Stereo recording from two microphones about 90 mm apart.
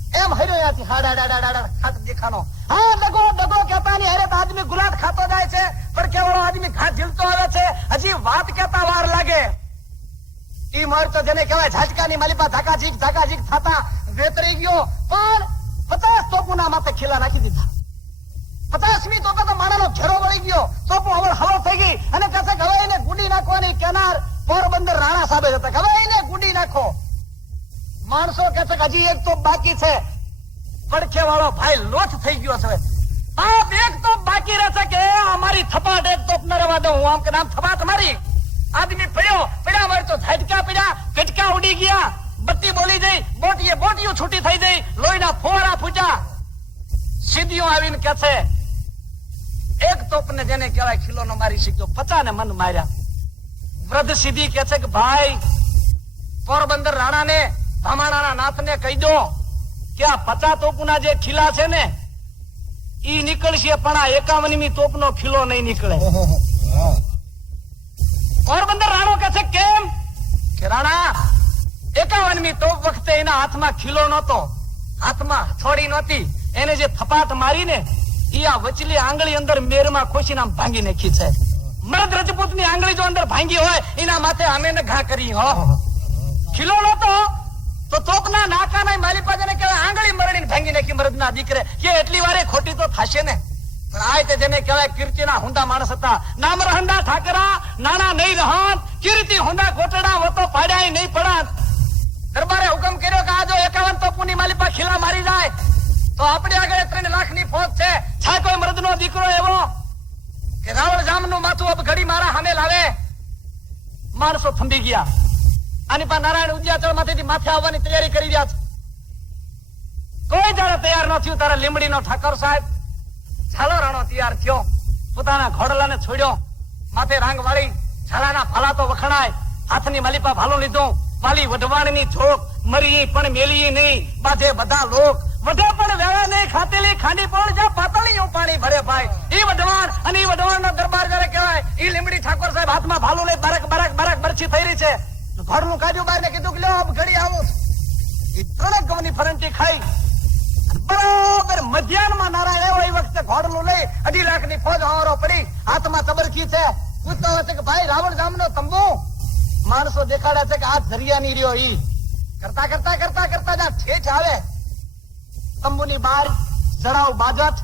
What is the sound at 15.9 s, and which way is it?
A man's voice, 40° right (ahead or behind).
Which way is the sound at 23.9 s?
40° right (ahead or behind).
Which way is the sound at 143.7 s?
25° right (ahead or behind).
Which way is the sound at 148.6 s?
35° right (ahead or behind).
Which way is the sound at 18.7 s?
40° right (ahead or behind).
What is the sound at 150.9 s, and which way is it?
A man's voice, 30° right (ahead or behind).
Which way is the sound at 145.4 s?
35° right (ahead or behind).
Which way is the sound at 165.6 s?
40° right (ahead or behind).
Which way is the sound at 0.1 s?
40° right (ahead or behind).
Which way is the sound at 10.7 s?
35° right (ahead or behind).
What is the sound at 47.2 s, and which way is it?
A man's voice, 15° right (ahead or behind).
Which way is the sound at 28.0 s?
50° right (ahead or behind).